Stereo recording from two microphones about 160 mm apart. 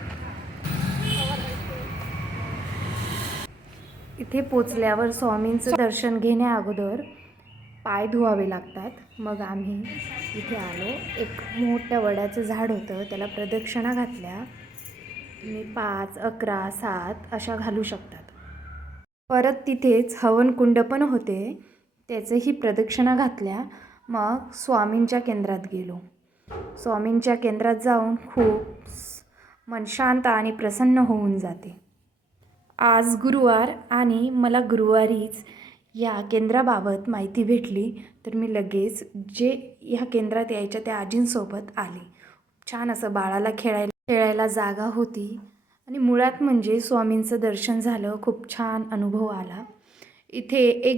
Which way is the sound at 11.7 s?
20° right (ahead or behind).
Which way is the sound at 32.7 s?
30° right (ahead or behind).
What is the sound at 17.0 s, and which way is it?
A woman's voice, 15° right (ahead or behind).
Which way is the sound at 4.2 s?
10° right (ahead or behind).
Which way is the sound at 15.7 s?
15° right (ahead or behind).